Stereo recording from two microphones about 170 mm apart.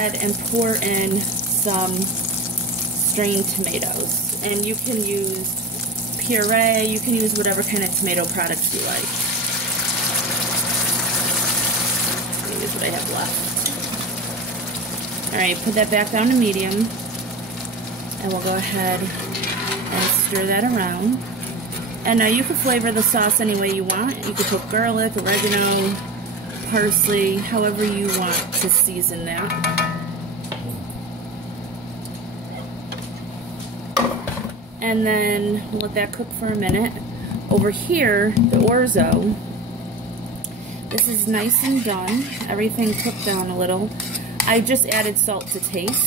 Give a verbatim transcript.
And pour in some strained tomatoes. And you can use puree, you can use whatever kind of tomato products you like. Let me use what I have left. Alright, put that back down to medium. And we'll go ahead and stir that around. And now you can flavor the sauce any way you want. You can put garlic, oregano, parsley, however you want to season that. And then let that cook for a minute. Over here, the orzo, this is nice and done. Everything cooked down a little. I just added salt to taste.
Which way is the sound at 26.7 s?
55° right (ahead or behind).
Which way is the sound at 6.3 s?
55° right (ahead or behind).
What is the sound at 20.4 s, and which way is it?
A woman's voice, 55° right (ahead or behind).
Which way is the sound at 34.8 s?
55° right (ahead or behind).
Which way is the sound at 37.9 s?
60° right (ahead or behind).